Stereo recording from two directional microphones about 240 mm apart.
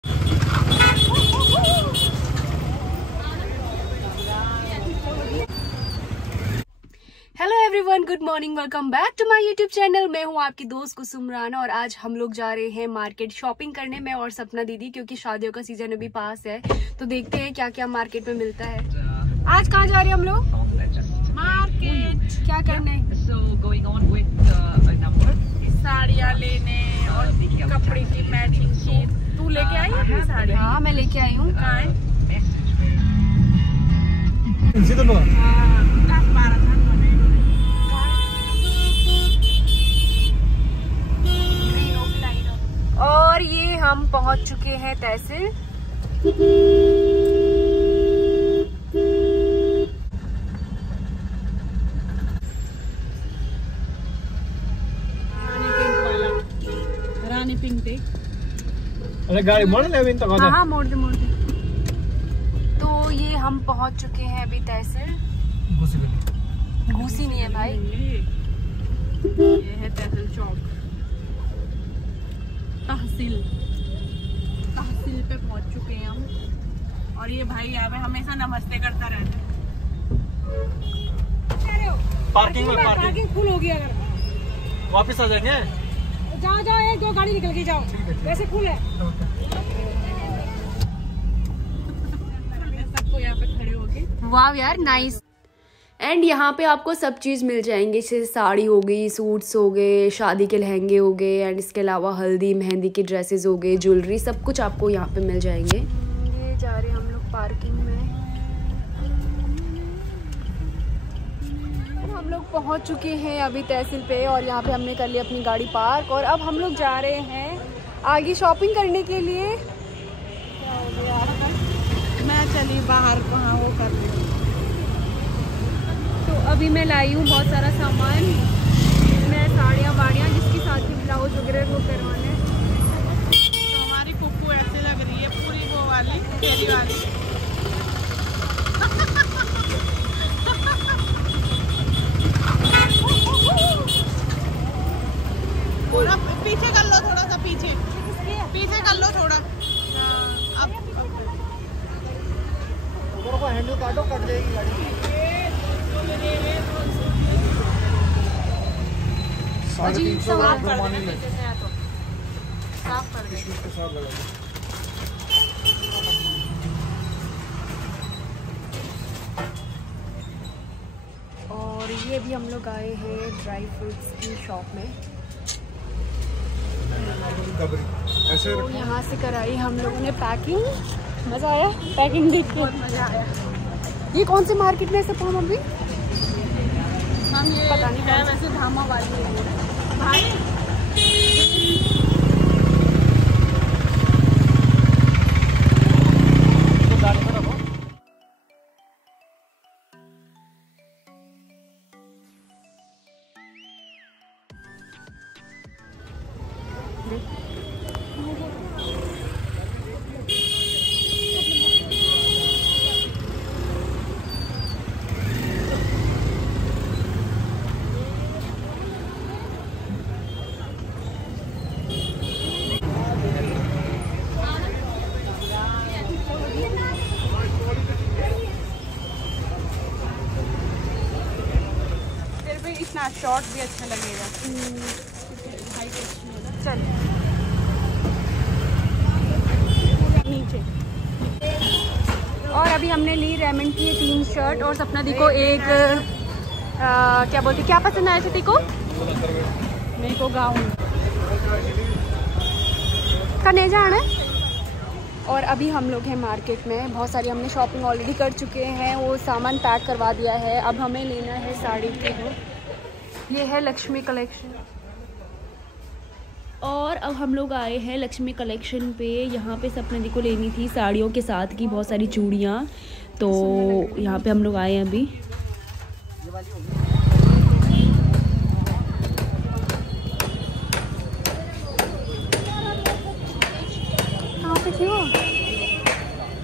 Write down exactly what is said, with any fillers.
Hello everyone, good morning, welcome back to my YouTube channel. मैं हूं आपकी दोस्त कुसुम राणा और आज हम लोग जा रहे हैं मार्केट शॉपिंग करने में और सपना दीदी, क्योंकि शादियों का सीजन अभी पास है तो देखते हैं क्या क्या मार्केट में मिलता है। आज कहाँ जा रहे हैं हम लोग? मार्केट। क्या करने? साड़ियाँ लेने और कपड़े की मैचिंग शीट। तू लेके आई है साड़ी? हाँ, मैं लेके आई हूँ। और ये हम पहुंच चुके हैं तहसील। रानी पिंक टे। अरे गाड़ी मोड़ ले अभी तक। हाँ मोड़ दे मोड़ दे। तो ये हम पहुंच चुके हैं अभी तहसील। घूसी घूसी नहीं है भाई, ये है तहसील चौक। तहसील तहसील पे पहुंच चुके हैं हम। और ये भाई यहाँ पे हमेशा नमस्ते करता रहता है। पार्किंग में पार्किंग फुल होगी, अगर वापस आ जाएंगे। जाओ जाओ, एक दो गाड़ी निकल के जाओ, वैसे फुल है। सबको यहाँ पे खड़े होके। वाह यार, नाइस। एंड यहाँ पे आपको सब चीज़ मिल जाएंगी, जैसे साड़ी हो गई, सूट्स हो गए, शादी के लहंगे हो गए, एंड इसके अलावा हल्दी मेहंदी की ड्रेसेस हो गए, ज्वेलरी, सब कुछ आपको यहाँ पे मिल जाएंगे। ये जा रहे हैं हम लोग पार्किंग में। हम लोग पहुँच चुके हैं अभी तहसील पे और यहाँ पे हमने कर ली अपनी गाड़ी पार्क और अब हम लोग जा रहे हैं आगे शॉपिंग करने के लिए। क्या हो गया? मैं चली बाहर, कहाँ वो कर रही हूँ। तो अभी मैं लाई हूँ बहुत सारा सामान, इसमें साड़ियाँ वाड़ियाँ, जिसकी साथ ही ब्लाउज वगैरह वो करवाने। तो हमारी कुक्कू ऐसे लग रही है, पूरी वो वाली फेरी वाली। थोड़ा पीछे कर लो, थोड़ा सा पीछे पीछे कर लो थोड़ा। अब हैंडल काटो, कट जाएगी गाड़ी। साफ कर देना, साफ कर देना। और ये भी हम लोग आए हैं ड्राई फ्रूट्स की शॉप में। तो यहाँ से कराई हम लोगों ने पैकिंग। मजा आया पैकिंग देख के, मजा आया। ये कौन से मार्केट में सब हम अभी हम ये पता नहीं है, वैसे धामा वाली है भाई। इतना शॉर्ट भी अच्छा लगेगा। चल नीचे। और अभी हमने ली रेमंड की तीन शर्ट और सपना दी को एक आ, क्या बोलती, क्या पसंद आया था को? मेरे को गाउन कने जाना है। और अभी हम लोग हैं मार्केट में, बहुत सारी हमने शॉपिंग ऑलरेडी कर चुके हैं, वो सामान पैक करवा दिया है। अब हमें लेना है साड़ी के दो। ये है लक्ष्मी कलेक्शन और अब हम लोग आए हैं लक्ष्मी कलेक्शन पे। यहाँ पे सपना दी को लेनी थी साड़ियों के साथ की बहुत सारी चूड़ियाँ, तो यहाँ पे हम लोग आए हैं अभी। कहाँ पे थी वो?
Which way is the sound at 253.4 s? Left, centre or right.
Centre.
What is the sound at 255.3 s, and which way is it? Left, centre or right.
Speech, centre.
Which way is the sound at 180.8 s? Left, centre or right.
Right.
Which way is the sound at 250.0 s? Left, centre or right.
Centre.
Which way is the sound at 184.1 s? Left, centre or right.
Centre.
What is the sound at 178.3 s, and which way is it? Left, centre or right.
Speech, centre.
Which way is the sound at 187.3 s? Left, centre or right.
Centre.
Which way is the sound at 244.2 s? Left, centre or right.
Centre.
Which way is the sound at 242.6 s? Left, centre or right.
Centre.